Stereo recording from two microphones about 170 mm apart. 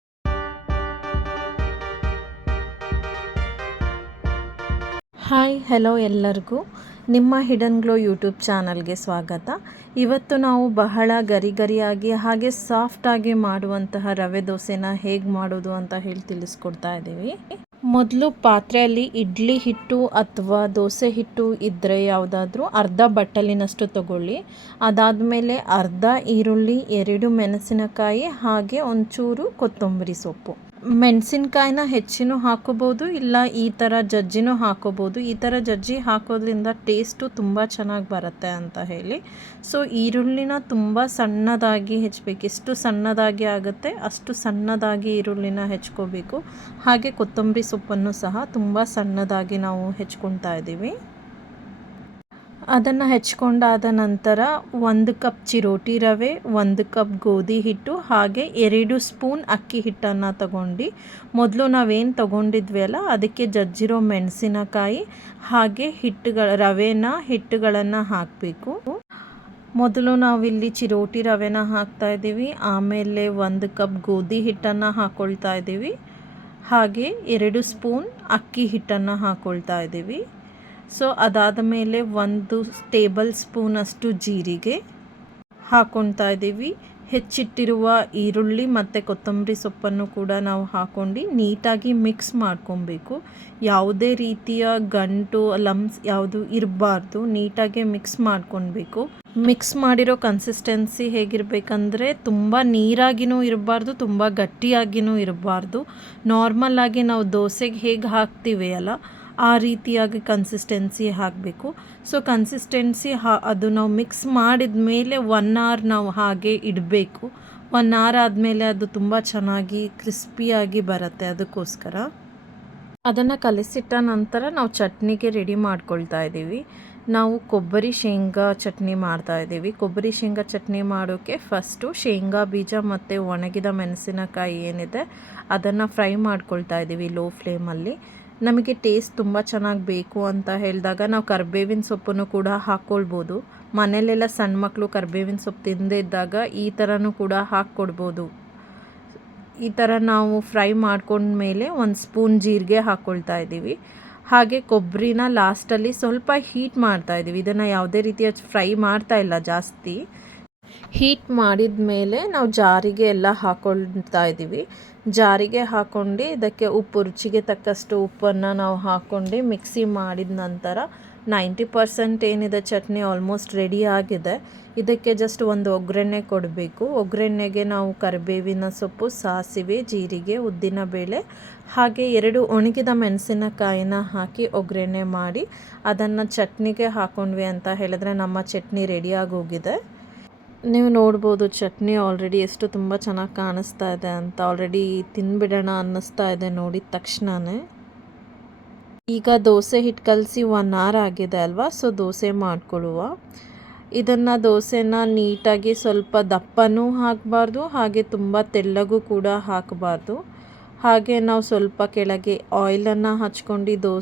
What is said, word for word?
Hi hello ಎಲ್ಲರಿಗೂ ನಿಮ್ಮ hidden glow YouTube ಚಾನಲ್ಗೆ ಸ್ವಾಗತ. ಇವತ್ತು ನಾವು ಬಹಳ ಗರಿ ಗರಿಯಾಗಿ ಹಾಗೆ ಸಾಫ್ಟಾಗಿ ಮಾಡುವಂತಹ ರವೆ ದೋಸೆನ ಹೇಗೆ ಮಾಡೋದು ಅಂತ ಹೇಳಿ ತಿಳಿಸ್ಕೊಡ್ತಾ ಇದ್ದೀವಿ. ಮೊದಲು ಪಾತ್ರೆಯಲ್ಲಿ ಇಡ್ಲಿ ಹಿಟ್ಟು ಅಥವಾ ದೋಸೆ ಹಿಟ್ಟು ಇದ್ದರೆ ಯಾವುದಾದ್ರೂ ಅರ್ಧ ಬಟ್ಟಲಿನಷ್ಟು ತಗೊಳ್ಳಿ. ಅದಾದಮೇಲೆ ಅರ್ಧ ಈರುಳ್ಳಿ, ಎರಡು ಮೆಣಸಿನಕಾಯಿ ಹಾಗೆ ಒಂಚೂರು ಕೊತ್ತಂಬರಿ ಸೊಪ್ಪು. ಮೆಣಸಿನ್ಕಾಯಿನ ಹೆಚ್ಚಿನೂ ಹಾಕೋಬೋದು, ಇಲ್ಲ ಈ ಥರ ಜಜ್ಜಿನೂ ಹಾಕೋಬೋದು. ಈ ಥರ ಜಜ್ಜಿ ಹಾಕೋದ್ರಿಂದ ಟೇಸ್ಟು ತುಂಬ ಚೆನ್ನಾಗಿ ಬರುತ್ತೆ ಅಂತ ಹೇಳಿ. ಸೊ ಈರುಳ್ಳಿನ ತುಂಬ ಸಣ್ಣದಾಗಿ ಹೆಚ್ಚಬೇಕು. ಎಷ್ಟು ಸಣ್ಣದಾಗಿ ಆಗುತ್ತೆ ಅಷ್ಟು ಸಣ್ಣದಾಗಿ ಈರುಳ್ಳಿನ ಹೆಚ್ಕೋಬೇಕು. ಹಾಗೆ ಕೊತ್ತಂಬರಿ ಸೊಪ್ಪನ್ನು ಸಹ ತುಂಬ ಸಣ್ಣದಾಗಿ ನಾವು ಹೆಚ್ಕೊಳ್ತಾ ಇದ್ದೀವಿ. ಅದನ್ನು ಹೆಚ್ಕೊಂಡಾದ ನಂತರ ಒಂದು ಕಪ್ ಚಿರೋಟಿ ರವೆ, ಒಂದು ಕಪ್ ಗೋಧಿ ಹಿಟ್ಟು ಹಾಗೆ ಎರಡು ಸ್ಪೂನ್ ಅಕ್ಕಿ ಹಿಟ್ಟನ್ನು ತಗೊಂಡು ಮೊದಲು ನಾವೇನು ತಗೊಂಡಿದ್ವಿ ಅಲ್ಲ ಅದಕ್ಕೆ ಜಜ್ಜಿರೋ ಮೆಣಸಿನಕಾಯಿ ಹಾಗೆ ಹಿಟ್ಟುಗಳ ರವೆನ ಹಿಟ್ಟುಗಳನ್ನು ಹಾಕಬೇಕು. ಮೊದಲು ನಾವಿಲ್ಲಿ ಚಿರೋಟಿ ರವೆನ ಹಾಕ್ತಾ ಇದ್ದೀವಿ. ಆಮೇಲೆ ಒಂದು ಕಪ್ ಗೋಧಿ ಹಿಟ್ಟನ್ನು ಹಾಕ್ಕೊಳ್ತಾ ಇದ್ದೀವಿ. ಹಾಗೆ ಎರಡು ಸ್ಪೂನ್ ಅಕ್ಕಿ ಹಿಟ್ಟನ್ನು ಹಾಕ್ಕೊಳ್ತಾ ಇದ್ದೀವಿ. ಸೊ ಅದಾದ ಮೇಲೆ ಒಂದು ಟೇಬಲ್ ಸ್ಪೂನಷ್ಟು ಜೀರಿಗೆ ಹಾಕ್ಕೊಳ್ತಾ ಇದ್ದೀವಿ. ಹೆಚ್ಚಿಟ್ಟಿರುವ ಈರುಳ್ಳಿ ಮತ್ತು ಕೊತ್ತಂಬರಿ ಸೊಪ್ಪನ್ನು ಕೂಡ ನಾವು ಹಾಕ್ಕೊಂಡು ನೀಟಾಗಿ ಮಿಕ್ಸ್ ಮಾಡ್ಕೊಬೇಕು. ಯಾವುದೇ ರೀತಿಯ ಗಂಟು ಲಮ್ಸ್ ಯಾವುದು ಇರಬಾರ್ದು. ನೀಟಾಗಿ ಮಿಕ್ಸ್ ಮಾಡ್ಕೊಳ್ಬೇಕು. ಮಿಕ್ಸ್ ಮಾಡಿರೋ ಕನ್ಸಿಸ್ಟೆನ್ಸಿ ಹೇಗಿರಬೇಕಂದ್ರೆ ತುಂಬ ನೀರಾಗಿನೂ ಇರಬಾರ್ದು, ತುಂಬ ಗಟ್ಟಿಯಾಗಿನೂ ಇರಬಾರ್ದು. ನಾರ್ಮಲಾಗಿ ನಾವು ದೋಸೆಗೆ ಹೇಗೆ ಹಾಕ್ತೀವಿ ಅಲ್ಲ ಆ ರೀತಿಯಾಗಿ ಕನ್ಸಿಸ್ಟೆನ್ಸಿ ಹಾಕಬೇಕು. ಸೊ ಕನ್ಸಿಸ್ಟೆನ್ಸಿ ಹಾ ಅದು ನಾವು ಮಿಕ್ಸ್ ಮಾಡಿದ ಮೇಲೆ ಒನ್ ಅವರ್ ನಾವು ಹಾಗೆ ಇಡಬೇಕು. ಒನ್ ಅವರ್ ಆದಮೇಲೆ ಅದು ತುಂಬ ಚೆನ್ನಾಗಿ ಕ್ರಿಸ್ಪಿಯಾಗಿ ಬರುತ್ತೆ. ಅದಕ್ಕೋಸ್ಕರ ಅದನ್ನು ಕಲಿಸಿಟ್ಟ ನಂತರ ನಾವು ಚಟ್ನಿಗೆ ರೆಡಿ ಮಾಡ್ಕೊಳ್ತಾ ಇದ್ದೀವಿ. ನಾವು ಕೊಬ್ಬರಿ ಶೇಂಗಾ ಚಟ್ನಿ ಮಾಡ್ತಾ ಇದ್ದೀವಿ. ಕೊಬ್ಬರಿ ಶೇಂಗಾ ಚಟ್ನಿ ಮಾಡೋಕ್ಕೆ ಫಸ್ಟು ಶೇಂಗಾ ಬೀಜ ಮತ್ತು ಒಣಗಿದ ಮೆಣಸಿನಕಾಯಿ ಏನಿದೆ ಅದನ್ನು ಫ್ರೈ ಮಾಡ್ಕೊಳ್ತಾ ಇದ್ದೀವಿ ಲೋ ಫ್ಲೇಮಲ್ಲಿ. ನಮಗೆ ಟೇಸ್ಟ್ ತುಂಬ ಚೆನ್ನಾಗಿ ಬೇಕು ಅಂತ ಹೇಳಿದಾಗ ನಾವು ಕರಿಬೇವಿನ ಸೊಪ್ಪನ್ನು ಕೂಡ ಹಾಕ್ಕೊಳ್ಬೋದು. ಮನೆಯಲ್ಲೆಲ್ಲ ಸಣ್ಣ ಮಕ್ಕಳು ಕರಿಬೇವಿನ ಸೊಪ್ಪು ತಿಂದೇ ಇದ್ದಾಗ ಈ ಥರನೂ ಕೂಡ ಹಾಕ್ಕೊಡ್ಬೋದು. ಈ ಥರ ನಾವು ಫ್ರೈ ಮಾಡ್ಕೊಂಡ್ಮೇಲೆ ಒಂದು ಸ್ಪೂನ್ ಜೀರಿಗೆ ಹಾಕ್ಕೊಳ್ತಾ ಇದ್ದೀವಿ. ಹಾಗೆ ಕೊಬ್ಬರಿನ ಲಾಸ್ಟಲ್ಲಿ ಸ್ವಲ್ಪ ಹೀಟ್ ಮಾಡ್ತಾ ಇದ್ದೀವಿ. ಇದನ್ನು ಯಾವುದೇ ರೀತಿಯ ಫ್ರೈ ಮಾಡ್ತಾ ಇಲ್ಲ ಜಾಸ್ತಿ. ಹೀಟ್ ಮಾಡಿದ ಮೇಲೆ ನಾವು ಜಾರಿಗೆ ಎಲ್ಲ ಹಾಕ್ಕೊಳ್ತಾ ಇದ್ದೀವಿ. ಜಾರಿಗೆ ಹಾಕ್ಕೊಂಡು ಇದಕ್ಕೆ ಉಪ್ಪು ರುಚಿಗೆ ತಕ್ಕಷ್ಟು ಉಪ್ಪನ್ನು ನಾವು ಹಾಕ್ಕೊಂಡು ಮಿಕ್ಸಿ ಮಾಡಿದ ನಂತರ ನೈಂಟಿ ಪರ್ಸೆಂಟ್ ಏನಿದೆ ಚಟ್ನಿ ಆಲ್ಮೋಸ್ಟ್ ರೆಡಿ ಆಗಿದೆ. ಇದಕ್ಕೆ ಜಸ್ಟ್ ಒಂದು ಒಗ್ಗರಣೆ ಕೊಡಬೇಕು. ಒಗ್ಗರಣೆಗೆ ನಾವು ಕರಿಬೇವಿನ ಸೊಪ್ಪು, ಸಾಸಿವೆ, ಜೀರಿಗೆ, ಉದ್ದಿನಬೇಳೆ ಹಾಗೆ ಎರಡು ಒಣಗಿದ ಮೆಣಸಿನಕಾಯಿನ ಹಾಕಿ ಒಗ್ಗರಣೆ ಮಾಡಿ ಅದನ್ನು ಚಟ್ನಿಗೆ ಹಾಕ್ಕೊಂಡ್ವಿ ಅಂತ ಹೇಳಿದ್ರೆ ನಮ್ಮ ಚಟ್ನಿ ರೆಡಿಯಾಗಿ ಹೋಗಿದೆ. ನೀವು ನೋಡ್ಬೋದು ಚಟ್ನಿ ಆಲ್ರೆಡಿ ಎಷ್ಟು ತುಂಬ ಚೆನ್ನಾಗಿ ಕಾಣಿಸ್ತಾ ಇದೆ ಅಂತ. ಆಲ್ರೆಡಿ ತಿನ್ಬಿಡೋಣ ಅನ್ನಿಸ್ತಾ ಇದೆ ನೋಡಿದ ತಕ್ಷಣವೇ. ಈಗ ದೋಸೆ ಹಿಟ್ಟು ಕಲಸಿ ಒನ್ ಅವರ್ ಆಗಿದೆ ಅಲ್ವಾ. ಸೊ ದೋಸೆ ಮಾಡ್ಕೊಳ್ಳುವ. ಇದನ್ನು ದೋಸೆನ ನೀಟಾಗಿ ಸ್ವಲ್ಪ ದಪ್ಪನೂ ಹಾಕಬಾರ್ದು ಹಾಗೆ ತುಂಬ ತೆಳ್ಳಗೂ ಕೂಡ ಹಾಕಬಾರ್ದು. ಹಾಗೆ ನಾವು ಸ್ವಲ್ಪ ಕೆಳಗೆ ಆಯಿಲನ್ನು ಹಚ್ಕೊಂಡು ದೋಸೆ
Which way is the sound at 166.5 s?
15° right (ahead or behind).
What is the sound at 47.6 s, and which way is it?
A woman's voice, 15° right (ahead or behind).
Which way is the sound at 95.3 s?
10° right (ahead or behind).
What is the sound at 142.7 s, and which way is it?
A woman's voice, 15° right (ahead or behind).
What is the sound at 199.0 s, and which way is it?
Speech, 25° right (ahead or behind).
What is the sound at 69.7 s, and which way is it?
A woman's voice, 15° right (ahead or behind).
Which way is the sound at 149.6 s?
10° right (ahead or behind).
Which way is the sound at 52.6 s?
25° right (ahead or behind).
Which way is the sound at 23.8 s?
30° right (ahead or behind).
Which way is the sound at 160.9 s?
35° right (ahead or behind).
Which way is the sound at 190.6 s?
20° right (ahead or behind).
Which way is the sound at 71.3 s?
15° right (ahead or behind).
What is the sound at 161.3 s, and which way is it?
A woman's voice, 25° right (ahead or behind).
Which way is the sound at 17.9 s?
35° right (ahead or behind).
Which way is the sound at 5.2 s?
30° right (ahead or behind).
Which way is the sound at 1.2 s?
Centre (ahead or behind).